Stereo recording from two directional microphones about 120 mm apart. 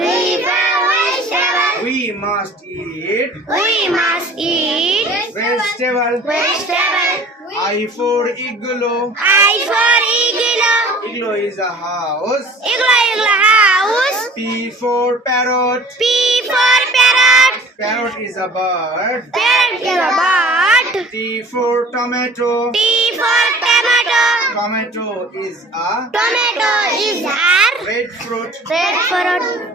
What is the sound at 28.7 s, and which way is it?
Child singing, centre (ahead or behind).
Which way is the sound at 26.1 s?
5° right (ahead or behind).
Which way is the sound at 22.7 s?
10° right (ahead or behind).